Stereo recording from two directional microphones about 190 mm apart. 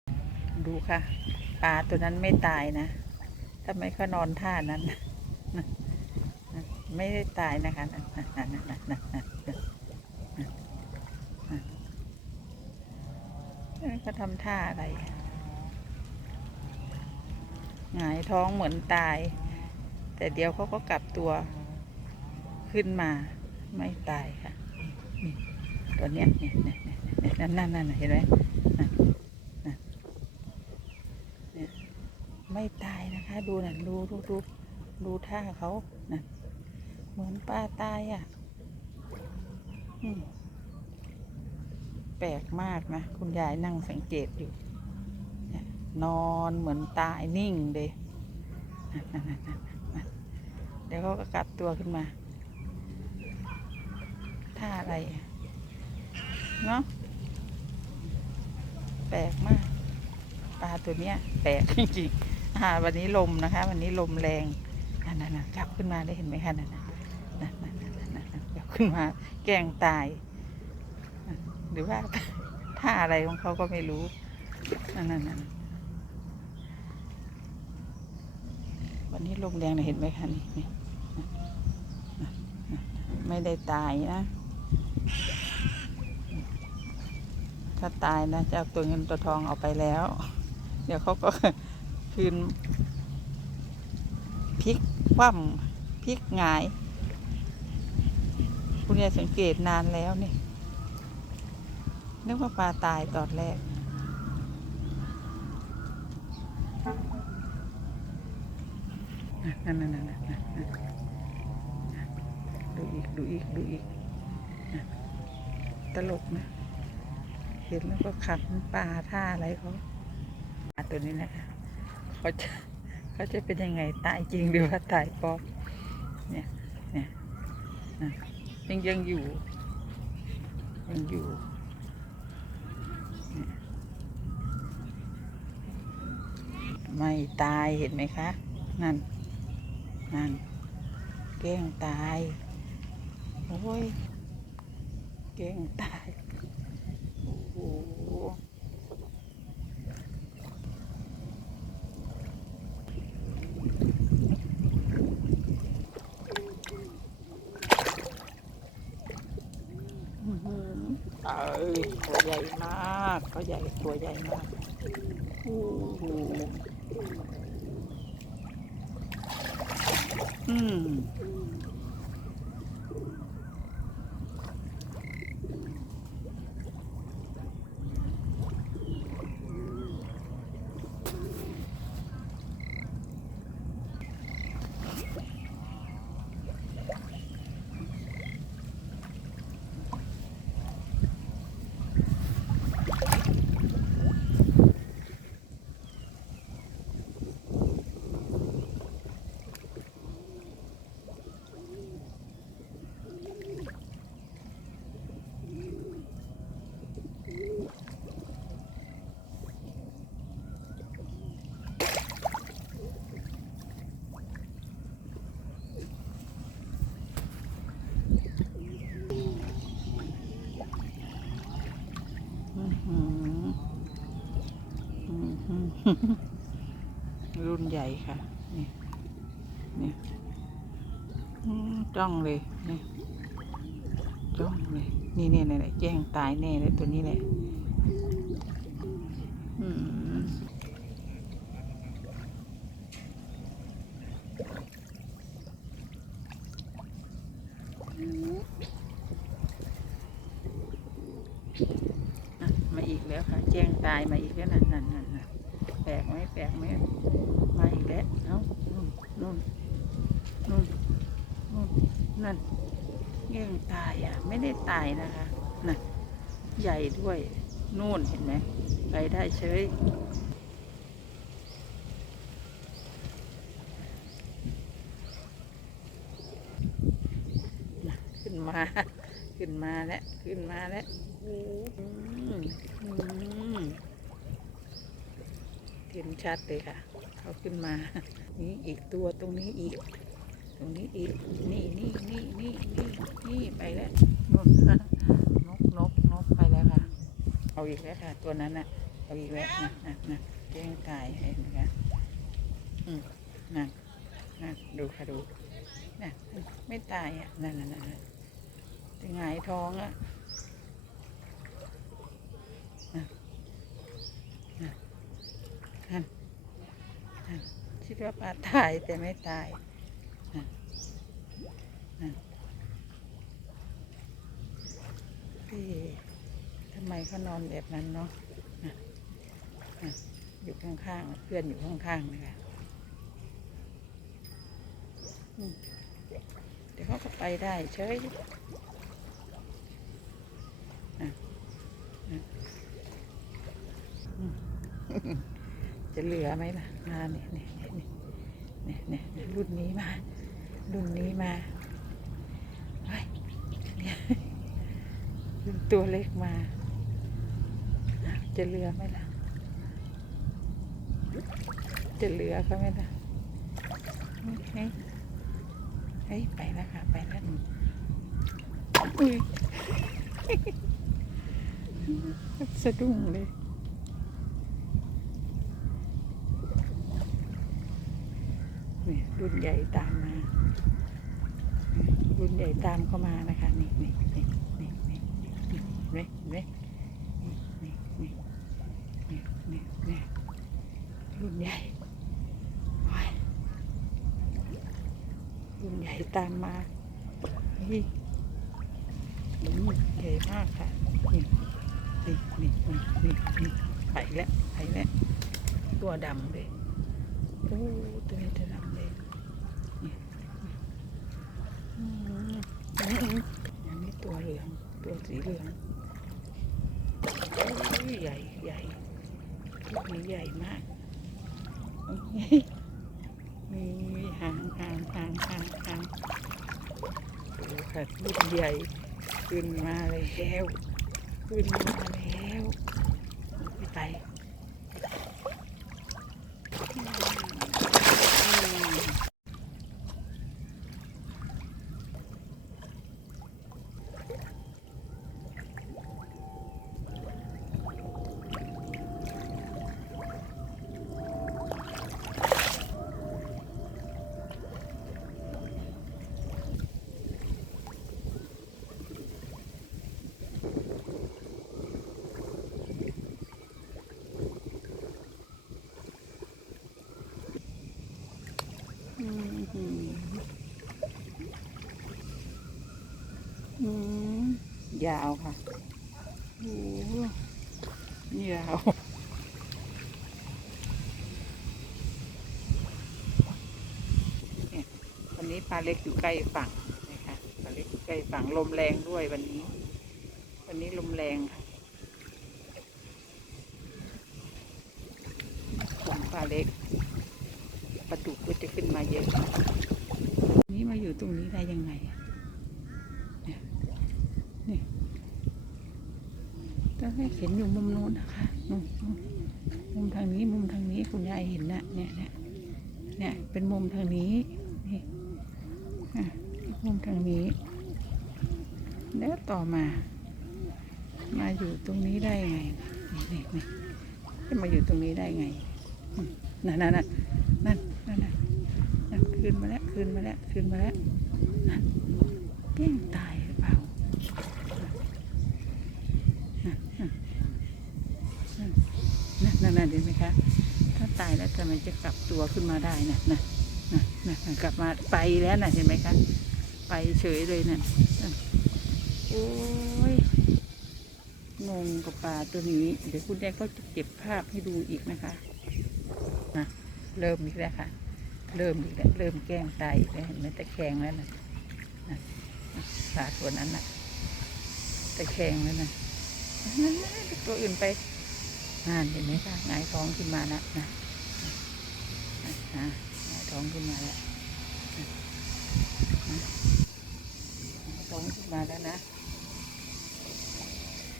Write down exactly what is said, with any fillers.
ดูค่ะปลาตัวนั้นไม่ตายนะทำไมเขานอนท่านั้นไม่ได้ตายนะคะเขาทำท่าอะไรหงายท้องเหมือนตายแต่เดี๋ยวเขาก็กลับตัวขึ้นมาไม่ตายค่ะนี่ตัวเนี้ยเนี่ยเนี่ยเนี่ยนั่นนั่นนั่นเห็นไหมนั่นนั่นเนี่ยไม่ตายนะคะดูนั่นดูดูดูดูท่าเขานั่นเหมือนปลาตายอ่ะแปลกมากนะคุณยายนั่งสังเกตอยู่นอนเหมือนตายนิ่งเลยเดี๋ยวเขาก็กลับตัวขึ้นมาท่าอะไรเนาะแปลกมากปลาตัวเนี้ยแปลกจริงๆอ่าวันนี้ลมนะคะวันนี้ลมแรงนั่นนั่นจับขึ้นมาได้เห็นไหมคะนั่นนั่นนั่นนั่นจับขึ้นมาแกล้งตายหรือว่าท่าอะไรของเขาก็ไม่รู้นั่นนั่นนั่นวันนี้ลมแรงนะเห็นไหมคะนี่นี่ไม่ได้ตายนะถ้าตายนะจะเอาตัวเงินตัวทองเอาไปแล้วเดี๋ยวเขาก็คืนพลิกคว่ำพลิกหงายคุณยายสังเกตนานแล้วนี่นึกว่าปลาตายตอนแรกนั่นนั่นนั่นดูอีกดูอีกดูอีกตลกนะเห็นแล้วก็ขันปลาท่าอะไรเขาปลาตัวนี้นะคะเขาจะเขาจะเป็นยังไงตายจริงหรือว่าตายปลอมเนี่ยเนี่ยยังยังอยู่ยังอยู่ไม่ตายเห็นไหมคะนั่นนั่นแกล้งตายโอ้ยแกล้งตายโอ้โห เออตัวใหญ่มากเขาใหญ่ตัวใหญ่มากโอ้โหอืมรุ่นใหญ่ค่ะนี่นี่จ้องเลยนี่จ้องเลยนี่เนี่ยเนี่ยแจ้งตายแน่เลยตัวนี้แหละอืมมาอีกแล้วค่ะแจ้งตายมาอีกแล้วนั่นนั่นนั่นแปลกไหมแปลกไหมมาอีกแล้วเอ้านู่นนู่นนู่นนั่นแย่งตายอ่ะไม่ได้ตายนะคะน่ะใหญ่ด้วยนู่นเห็นไหมไปได้เฉยขึ้นมาขึ้นมาแล้วขึ้นมาแล้วเห็นชัดเลยค่ะเขาขึ้นมานี่อีกตัวตรงนี้อีกตรงนี้อีกนี่นี่นี่นี่นี่นี่ไปแล้วนกนกนกนกไปแล้วค่ะเอาอีกแล้วค่ะตัวนั้นน่ะเอาอีกแล้วนะนะนะแจ้งตายเห็นไหมคะอืมนั่นนั่นดูค่ะดูน่ะไม่ตายอ่ะนั่นนั่นนั่น จะหงายท้องอ่ะคิดว่าปลาตายแต่ไม่ตายพี่ทำไมเขานอนแบบนั้นเนาะอยู่ข้างๆเพื่อนอยู่ข้างๆนะคะเดี๋ยวเขาก็ไปได้เฉยจะเหลือไหมล่ะมาเนี่ยเนี่ยเนี่ยเนี่ยรุ่นนี้มารุ่นนี้มาไว้เนี่ยรุ่นตัวเล็กมาจะเหลือไหมล่ะจะเหลือเขาไหมล่ะเฮ้ยเฮ้ยไปแล้วค่ะไปแล้วอุ้ยสะดุ้งเลยนี่รุ่นใหญ่ตามมารุ่นใหญ่ตามเข้ามานะคะนี่นี่นี่นี่นี่นี่นี่นี่นี่นี่นี่นี่รุ่นใหญ่รุ่นใหญ่ตามมานี่ใหญ่มากค่ะนี่นี่นี่นี่นี่ไปแล้วไปแล้วตัวดำเลยโอ้ตัวนี้ตัวดำเลยนี่อันนี้ตัวเหลืองตัวสีเหลืองใหญ่ใหญ่ตัวนี้ใหญ่มากนี่หางหางหางหางหางดูค่ะรุ่นใหญ่ขึ้นมาแล้วขึ้นมาแล้วไปไปอืมยาวค่ะโอ้ยาวเนี่ยวันนี้ปลาเล็กอยู่ใกล้ฝั่งนะคะปลาเล็กอยู่ใกล้ฝั่งลมแรงด้วยวันนี้วันนี้ลมแรงค่ะของปลาเล็กปลาดุกก็จะขึ้นมาเยอะนี้มาอยู่ตรงนี้ได้ยังไงเนี่ยนี่ตอนแรกเห็นอยู่มุมโน้นนะคะนู่นมุมทางนี้มุมทางนี้คุณยายเห็นนะเนี่ยเนี่ยเนี่ยเป็นมุมทางนี้นี่มุมทางนี้แล้วต่อมามาอยู่ตรงนี้ได้ไงนี่นี่จะมาอยู่ตรงนี้ได้ไงนั่นนั่นนั่นนั่นนั่นนั่นคืนมาแล้วคืนมาแล้วคืนมาแล้วนั่นแย่งตายหรือเปล่านั่นนั่นนั่นเห็นไหมคะถ้าตายแล้วทำไมจะกลับตัวขึ้นมาได้น่ะน่ะน่ะน่ะกลับมาไปแล้วน่ะเห็นไหมคะไปเฉยเลยนั่นโอ้ยงงกับปลาตัวนี้เดี๋ยวคุณแดงก็จะเก็บภาพให้ดูอีกนะคะนะเริ่มอีกแล้วค่ะเริ่มอีกแล้วเริ่มแกล้งตายอีกแล้วเห็นไหมตะแคงแล้วนะปลาตัวนั้นน่ะตะแคงแล้วนะนั่นนะตัวอื่นไปนั่นเห็นไหมคะหงายท้องขึ้นมาแล้วนะหงายท้องขึ้นมาแล้วหงายท้องขึ้นมาแล้วนะ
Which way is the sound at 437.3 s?
5° left (ahead or behind).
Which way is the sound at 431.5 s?
10° left (ahead or behind).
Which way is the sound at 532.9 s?
Centre (ahead or behind).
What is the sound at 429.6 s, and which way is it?
Speech, centre (ahead or behind).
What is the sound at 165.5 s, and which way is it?
Frog, 10° right (ahead or behind).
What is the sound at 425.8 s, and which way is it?
Pour, 10° left (ahead or behind).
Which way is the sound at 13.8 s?
Centre (ahead or behind).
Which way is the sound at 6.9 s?
Centre (ahead or behind).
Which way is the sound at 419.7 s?
5° right (ahead or behind).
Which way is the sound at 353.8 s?
5° left (ahead or behind).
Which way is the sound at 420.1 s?
Centre (ahead or behind).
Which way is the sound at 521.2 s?
Centre (ahead or behind).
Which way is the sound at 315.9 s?
Centre (ahead or behind).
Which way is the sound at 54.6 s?
Centre (ahead or behind).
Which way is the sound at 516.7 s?
Centre (ahead or behind).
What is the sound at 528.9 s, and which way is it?
Speech, centre (ahead or behind).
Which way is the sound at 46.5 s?
Centre (ahead or behind).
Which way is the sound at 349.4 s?
Centre (ahead or behind).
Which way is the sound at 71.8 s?
Centre (ahead or behind).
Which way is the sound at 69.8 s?
Centre (ahead or behind).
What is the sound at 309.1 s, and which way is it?
Speech, centre (ahead or behind).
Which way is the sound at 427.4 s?
60° right (ahead or behind).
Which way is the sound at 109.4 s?
Centre (ahead or behind).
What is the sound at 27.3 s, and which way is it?
Speech, centre (ahead or behind).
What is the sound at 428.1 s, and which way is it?
Speech, centre (ahead or behind).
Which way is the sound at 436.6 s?
Centre (ahead or behind).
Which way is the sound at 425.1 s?
15° right (ahead or behind).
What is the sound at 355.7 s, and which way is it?
Speech, 5° left (ahead or behind).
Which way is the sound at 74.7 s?
60° left (ahead or behind).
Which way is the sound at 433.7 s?
Centre (ahead or behind).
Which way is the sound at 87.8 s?
Centre (ahead or behind).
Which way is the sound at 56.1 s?
40° left (ahead or behind).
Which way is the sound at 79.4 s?
Centre (ahead or behind).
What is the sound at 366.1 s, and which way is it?
Speech, 5° left (ahead or behind).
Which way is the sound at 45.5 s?
Centre (ahead or behind).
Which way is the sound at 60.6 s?
Centre (ahead or behind).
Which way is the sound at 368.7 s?
5° right (ahead or behind).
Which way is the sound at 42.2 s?
Centre (ahead or behind).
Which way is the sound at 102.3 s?
Centre (ahead or behind).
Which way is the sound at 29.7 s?
Centre (ahead or behind).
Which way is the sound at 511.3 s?
Centre (ahead or behind).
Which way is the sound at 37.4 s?
Centre (ahead or behind).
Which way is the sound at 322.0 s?
Centre (ahead or behind).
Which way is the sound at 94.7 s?
Centre (ahead or behind).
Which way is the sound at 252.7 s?
5° left (ahead or behind).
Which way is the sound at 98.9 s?
Centre (ahead or behind).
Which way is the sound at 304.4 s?
Centre (ahead or behind).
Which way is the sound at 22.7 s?
Centre (ahead or behind).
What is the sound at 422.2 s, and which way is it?
Speech, centre (ahead or behind).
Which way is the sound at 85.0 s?
40° left (ahead or behind).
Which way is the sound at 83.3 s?
Centre (ahead or behind).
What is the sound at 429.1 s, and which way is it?
Speech, 55° right (ahead or behind).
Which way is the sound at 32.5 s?
Centre (ahead or behind).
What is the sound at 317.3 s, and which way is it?
Speech, centre (ahead or behind).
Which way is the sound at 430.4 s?
35° right (ahead or behind).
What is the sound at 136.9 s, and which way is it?
Speech, 5° left (ahead or behind).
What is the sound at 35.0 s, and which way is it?
Speech, 5° right (ahead or behind).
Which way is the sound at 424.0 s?
Centre (ahead or behind).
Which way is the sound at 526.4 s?
5° right (ahead or behind).